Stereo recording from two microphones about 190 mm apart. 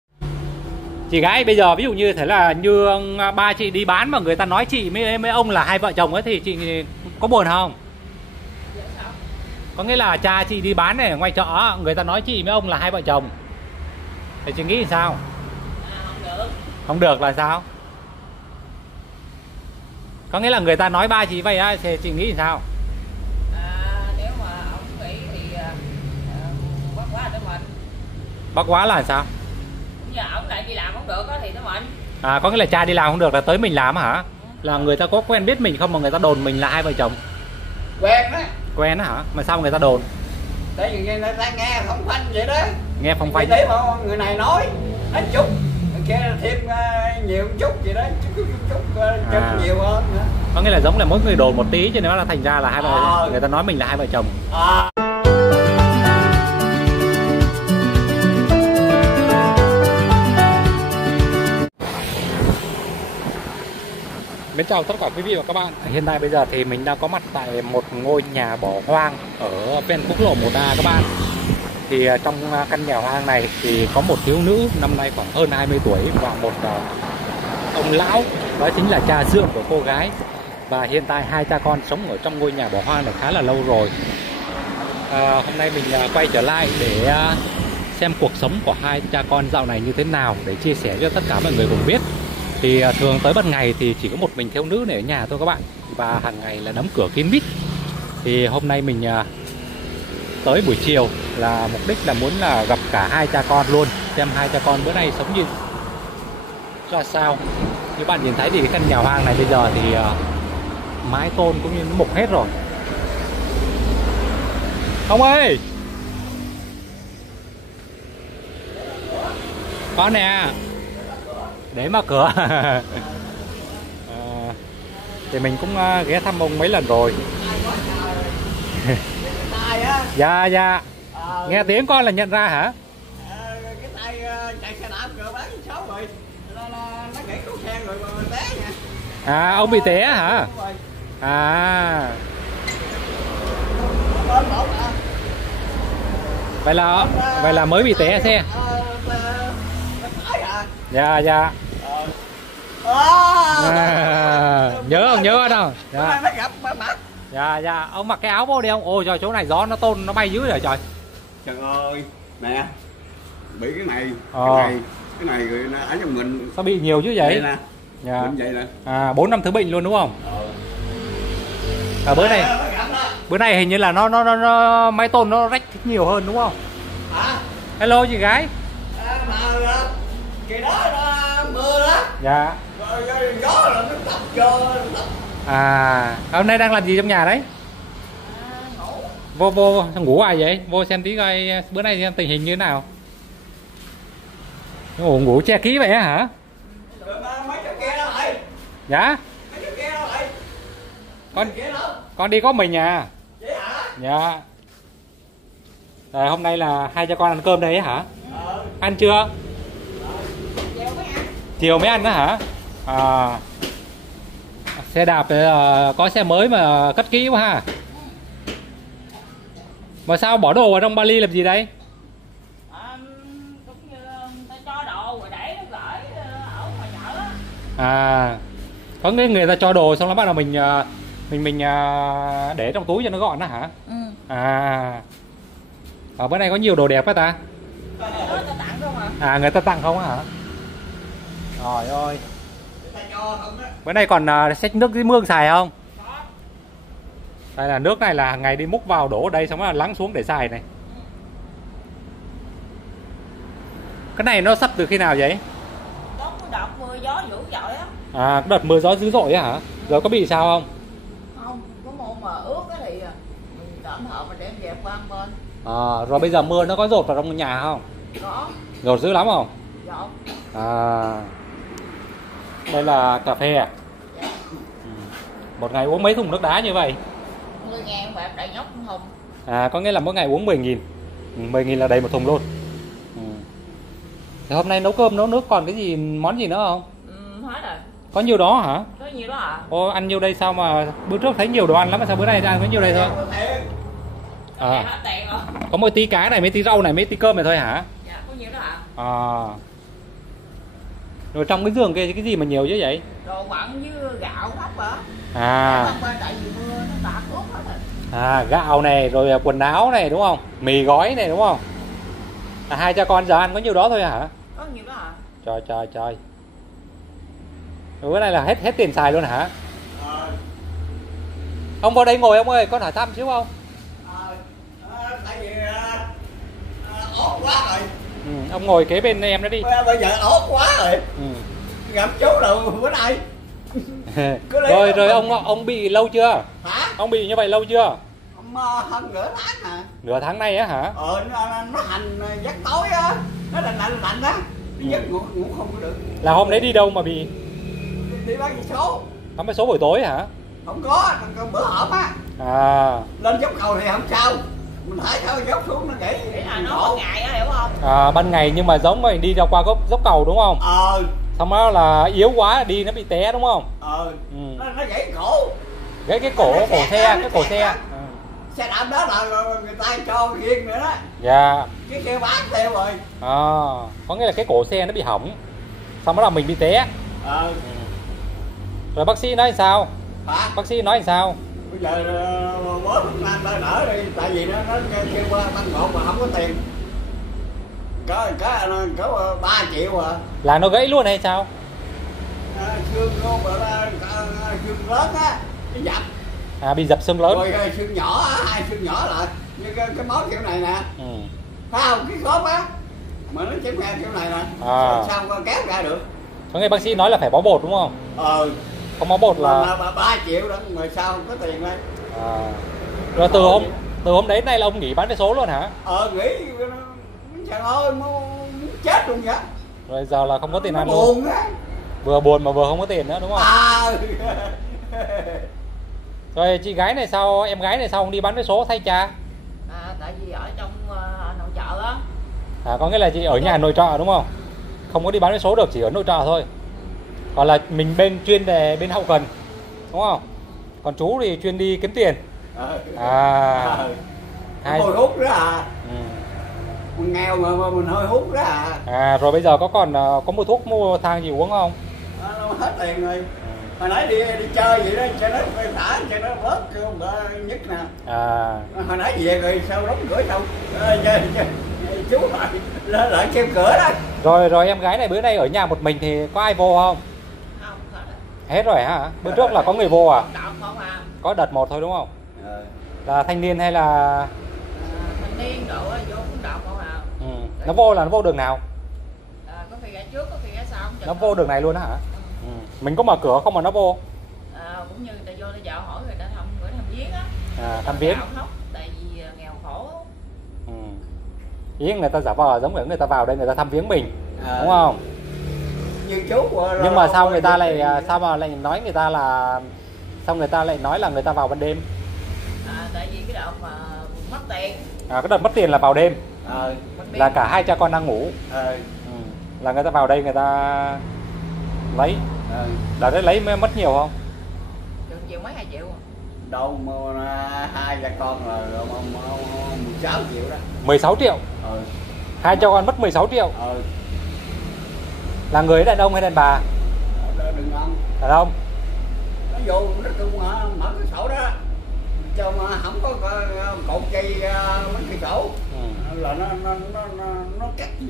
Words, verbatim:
Chị gái bây giờ ví dụ như thế là như ba chị đi bán mà người ta nói chị mấy, mấy ông là hai vợ chồng ấy thì chị có buồn không? Có nghĩa là cha chị đi bán này ở ngoài chợ, người ta nói chị mấy ông là hai vợ chồng thì chị nghĩ sao? Không được. Không được là sao? Có nghĩa là người ta nói ba chị vậy á thì chị nghĩ sao? À, nếu mà ông nghĩ thì uh, bắt quá là mình. Bắt quá là sao? Giờ ông lại đi làm không được đó thì nó mình. À, có nghĩa là cha đi làm không được là tới mình làm hả? Ừ. Là người ta có quen biết mình không mà người ta đồn mình là hai vợ chồng? Quen đó. Quen đó hả? Mà sao người ta đồn? Tại vì người ta nghe phong phanh vậy đó. Nghe phong phanh. Thế mà người này nói ít chút, người kia thêm uh, nhiều chút gì đó, chút chút chút, chút à. Nhiều hơn nữa. Có nghĩa là giống là mỗi người đồn một tí cho nên nó thành ra là hai vợ à. Người ta nói mình là hai vợ chồng. À. Mến chào tất cả quý vị và các bạn. Hiện tại bây giờ thì mình đang có mặt tại một ngôi nhà bỏ hoang ở ven quốc lộ một A các bạn. Thì trong căn nhà hoang này thì có một thiếu nữ năm nay khoảng hơn hai mươi tuổi và một ông lão, đó chính là cha dượng của cô gái. Và hiện tại hai cha con sống ở trong ngôi nhà bỏ hoang này khá là lâu rồi. à, Hôm nay mình quay trở lại để xem cuộc sống của hai cha con dạo này như thế nào, để chia sẻ cho tất cả mọi người cùng biết. Thì thường tới ban ngày thì chỉ có một mình thiếu nữ này ở nhà thôi các bạn, và hàng ngày là đóng cửa kín mít. Thì hôm nay mình tới buổi chiều là mục đích là muốn là gặp cả hai cha con luôn, xem hai cha con bữa nay sống như ra sao. Như bạn nhìn thấy thì cái căn nhà hoang này bây giờ thì mái tôn cũng như nó mục hết rồi. Ông ơi, con nè, để mở cửa. à, thì mình cũng uh, ghé thăm ông mấy lần rồi. Dạ dạ. À, nghe tiếng con là nhận ra hả? À, cái tay uh, chạy xe đạp rồi bán số rồi, nó, nó, nó gãy cốt sen rồi mà té nha. À, ông bị té hả? À. Vậy là vậy là mới bị té xe. Dạ dạ. À, nhớ không nhớ đâu? Dạ. Dạ dạ, ông mặc cái áo vô đi ông. Ôi trời, chỗ này gió nó tôn nó bay dưới rồi trời. Trời ơi, nè. Bị cái này, ờ. cái này, cái này rồi nó ở trong mình. Sao bị nhiều chứ vậy? Nè. Dạ. Vậy nè. À, bốn năm thứ bệnh luôn đúng không? Ờ. À, bữa này bữa này hình như là nó nó nó, nó máy tôn nó rách nhiều hơn đúng không? Hả? Hello chị gái. À, mà kỳ đó nó mưa đó. Dạ. Rồi gió là nó tấp vô. À, hôm nay đang làm gì trong nhà đấy? À, ngủ. Vô vô ngủ ai vậy? Vô xem tí coi bữa nay xem tình hình như thế nào. Ngủ ngủ che ký vậy hả? Mấy chỗ kia đâu rồi? Dạ. Mấy chỗ kia đâu rồi? Con con đi có mình à? Vậy hả? Dạ. Rồi hôm nay là hai cha con ăn cơm đây hả? Ừ. Ăn chưa? Ừ. Chiều mới ăn. Chiều mới ăn đó hả? À. Xe đạp thì uh, có xe mới mà cất kỹ quá ha. Mà sao bỏ đồ vào trong vali làm gì đây? À, cũng như ta cho đồ rồi để nó gửi ở ngoài chợ đó. À, có người người ta cho đồ xong nó bắt đầu mình uh, mình mình uh, để trong túi cho nó gọn đó hả? Ừ. À, ở bữa nay có nhiều đồ đẹp á ta? Người ta tặng không hả? À, người ta tặng không hả? Trời ơi. Bữa nay còn uh, xách nước dưới mương xài không? Đây là nước này là hàng ngày đi múc vào đổ ở đây xong rồi lắng xuống để xài này. Cái này nó sắp từ khi nào vậy? Có đợt mưa gió dữ dội á. À, đợt mưa gió dữ dội á hả? Rồi có bị sao không? Không, có một mà ướt á thì mình tạm thợ mà đem dẹp qua bên. À, rồi bây giờ mưa nó có dột vào trong nhà không? Có. Dột dữ lắm không? Dột. À. Đây là cà phê à? Dạ. Ừ. Một ngày uống mấy thùng nước đá như vậy? mười ngàn bạc đầy nhóc thùng. À, có nghĩa là mỗi ngày uống mười nghìn. mười nghìn là đầy một thùng luôn. Ừ. Thì hôm nay nấu cơm nấu nước còn cái gì, món gì nữa không? Ừ, hết rồi. Có nhiều đó hả? Có nhiều đó hả? Ô, ăn nhiều đây sao mà bữa trước thấy nhiều đồ ăn lắm mà sao bữa nay ăn có nhiều đây thôi? À, có mỗi tí cá này, mấy tí rau này, mấy tí cơm này thôi hả? Dạ, có nhiều đó hả? À. Rồi trong cái giường kia cái gì mà nhiều chứ vậy? Đồ mặn với gạo thóc hả? À. Tại vì mưa nó tạt ướt hết rồi. À, gạo này, rồi quần áo này đúng không? Mì gói này đúng không? À, hai cha con giờ ăn có nhiều đó thôi hả? Có nhiều đó hả? Trời trời trời. Bữa nay là hết hết tiền xài luôn hả? À. Ông vào đây ngồi ông ơi, con hỏi thăm xíu không? À, à, tại vì à, ốp quá rồi. Ừ, ông ngồi kế bên em đó đi. Bây giờ ốp quá rồi. Ừ. Gặp chú đâu bữa nay. Rồi rồi ông ông bị lâu chưa? Hả? Ông bị như vậy lâu chưa? Hơn nửa tháng hả? Nửa tháng nay á hả? Ờ, nó, nó hành giấc tối á, nó lạnh lạnh lạnh á, nó giấc ngủ, ngủ không có được. Là hôm đấy đi đâu mà bị? Đi bán vé số. Bán vé số buổi tối hả? Không có, còn bữa hổm á. À. Lên dốc cầu thì không sao, mình thấy sao dốc xuống nó nghỉ. Nghĩ là nó ban ngày á, hiểu không? À, ban ngày nhưng mà giống mình đi ra qua gốc dốc cầu đúng không? Ờ. Xong đó là yếu quá đi nó bị té đúng không? Ờ. Ừ. Nó, nó gãy cổ. Gãy cái cổ, cổ xe, cái cổ xe. Xe đạp đó là người ta cho riêng nữa đó. Dạ. Cái kia bán theo rồi. À, có nghĩa là cái cổ xe nó bị hỏng. Xong đó là mình bị té. Ờ. Ừ. Rồi bác sĩ nói sao? Hả? Bác sĩ nói sao? Bây giờ bố thuốc nam ta đỡ đi, tại vì nó nó kêu qua tăng ngột mà không có tiền. Có có có ba triệu à. Là nó gãy luôn hay sao? À, xương luôn là xương lớn á, cái dập. À, bị dập xương lớn. Rồi xương nhỏ, hai xương nhỏ lại như cái, cái món kiểu này nè. Ừ. Phải không? Cái khớp á mà nó chém ra kiểu này nè. À. Sao kéo ra được? Có nghe bác sĩ nói là phải bó bột đúng không? Ờ. Không bó bột là ba triệu đó, mà sao không có tiền đây. À. Rồi từ hôm từ hôm đấy nay là ông nghỉ bán vé số luôn hả? Ờ, nghỉ. Trời ơi, chết luôn vậy. Rồi giờ là không có tiền nó ăn luôn. Á. Vừa buồn mà vừa không có tiền nữa đúng không? À. Rồi chị gái này sao, em gái này sao không đi bán vé số thay cha? À, tại vì ở trong uh, nội trợ á. À, có nghĩa là chị ở nhà nội trợ đúng không? Không có đi bán vé số được, chỉ ở nội trợ thôi. Còn là mình bên chuyên về bên hậu cần đúng không? Còn chú thì chuyên đi kiếm tiền. À, hai hồi hút đó à. Ừ. Mình nghèo mà, mà mình hơi hút đó à. À, rồi bây giờ có còn uh, có mua thuốc mua thang gì uống không? À, nó hết tiền rồi. Hồi nãy đi đi chơi vậy đó, cho nó thả cho nó bớt nhất nè. À. Hồi nãy về rồi sao đóng cửa xong. À, chơi, chơi, chú lại lên lại kêu cửa đó. Rồi rồi em gái này bữa nay ở nhà một mình thì có ai vô không? Không, hết rồi. Hết rồi hả? Bữa trước là có người vô à? Không à. Có đợt một thôi đúng không? Ừ. Là thanh niên hay là à, thanh niên độ vô cũng đợt không à. Ừ. Nó vô là nó vô đường nào? À, có khi ra trước, có khi ra sau. Nó vô đường này luôn hả? Ừ. Mình có mở cửa không mà nó vô? À, cũng như người ta vô nó dạo hỏi người ta thăm người ta thăm viếng á. À, thăm viếng. Tại vì nghèo khổ. Ừ. Ý người ta giả vờ giống như người ta vào đây người ta thăm viếng mình, à, đúng không? Như chú. Nhưng mà sao người ta lại thì... sao mà lại nói người ta là sao người ta lại nói là người ta vào ban đêm? À, tại vì cái đợt mà mất tiền. À, cái đợt mất tiền là vào đêm. À, là cả hai cha con đang ngủ. À. Ừ. Là người ta vào đây người ta lấy. À. Đợt đấy lấy mới mất nhiều không? Triệu mấy hai triệu. Đâu mà hai cha con là mười sáu triệu đó. mười sáu triệu. Ừ. Hai cha con mất mười sáu triệu. Ừ. Là người đàn ông hay đàn bà? Đàn ông. Đàn ông. Nó vô nó cũng mở cái sổ đó. Cho mà không có cột dây mấy cái sổ. Ừ. Là nó nó nó nó, nó cắt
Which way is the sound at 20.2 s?
10° right (ahead or behind).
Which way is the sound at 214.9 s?
25° right (ahead or behind).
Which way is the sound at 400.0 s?
20° left (ahead or behind).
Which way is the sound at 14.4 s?
10° right (ahead or behind).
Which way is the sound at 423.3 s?
15° left (ahead or behind).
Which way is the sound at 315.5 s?
10° right (ahead or behind).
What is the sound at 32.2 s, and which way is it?
Speech, 5° right (ahead or behind).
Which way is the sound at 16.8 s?
15° right (ahead or behind).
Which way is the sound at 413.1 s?
Centre (ahead or behind).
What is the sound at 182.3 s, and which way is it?
A man's voice, 10° left (ahead or behind).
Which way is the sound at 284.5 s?
10° right (ahead or behind).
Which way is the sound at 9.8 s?
15° right (ahead or behind).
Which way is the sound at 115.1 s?
15° right (ahead or behind).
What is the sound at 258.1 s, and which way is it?
A man's voice, 10° right (ahead or behind).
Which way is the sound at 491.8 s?
10° right (ahead or behind).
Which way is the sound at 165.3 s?
70° left (ahead or behind).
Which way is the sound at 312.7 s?
Centre (ahead or behind).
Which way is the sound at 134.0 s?
5° left (ahead or behind).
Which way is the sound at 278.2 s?
5° right (ahead or behind).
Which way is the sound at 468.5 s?
5° right (ahead or behind).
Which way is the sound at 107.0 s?
25° right (ahead or behind).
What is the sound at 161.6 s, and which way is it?
Speech, 45° left (ahead or behind).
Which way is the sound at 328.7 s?
5° right (ahead or behind).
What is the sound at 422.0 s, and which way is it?
Speech, 5° right (ahead or behind).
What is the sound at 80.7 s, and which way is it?
Speech, 20° right (ahead or behind).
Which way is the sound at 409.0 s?
Centre (ahead or behind).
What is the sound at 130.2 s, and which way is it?
Speech, 15° right (ahead or behind).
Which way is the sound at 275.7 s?
10° right (ahead or behind).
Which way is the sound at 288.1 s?
10° right (ahead or behind).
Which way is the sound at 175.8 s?
10° left (ahead or behind).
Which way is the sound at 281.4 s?
5° right (ahead or behind).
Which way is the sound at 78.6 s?
15° right (ahead or behind).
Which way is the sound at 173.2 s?
Centre (ahead or behind).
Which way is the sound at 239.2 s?
15° right (ahead or behind).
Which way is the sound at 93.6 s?
25° right (ahead or behind).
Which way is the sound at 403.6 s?
20° left (ahead or behind).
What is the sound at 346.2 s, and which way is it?
A man's voice, 5° right (ahead or behind).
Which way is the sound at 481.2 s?
15° right (ahead or behind).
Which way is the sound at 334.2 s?
5° right (ahead or behind).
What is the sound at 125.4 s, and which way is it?
Speech, 15° right (ahead or behind).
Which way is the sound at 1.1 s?
Centre (ahead or behind).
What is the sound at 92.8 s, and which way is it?
Speech, 30° right (ahead or behind).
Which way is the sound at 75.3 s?
25° right (ahead or behind).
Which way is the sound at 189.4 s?
15° right (ahead or behind).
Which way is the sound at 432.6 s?
5° right (ahead or behind).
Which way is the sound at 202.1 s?
15° right (ahead or behind).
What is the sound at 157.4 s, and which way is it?
Speech, 15° right (ahead or behind).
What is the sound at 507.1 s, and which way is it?
Speech, centre (ahead or behind).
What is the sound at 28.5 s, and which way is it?
Speech, 10° right (ahead or behind).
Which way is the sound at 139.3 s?
20° right (ahead or behind).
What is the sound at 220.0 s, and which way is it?
Speech, 25° right (ahead or behind).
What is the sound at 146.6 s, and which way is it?
Speech, 25° right (ahead or behind).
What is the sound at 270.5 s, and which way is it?
A man's voice, 10° right (ahead or behind).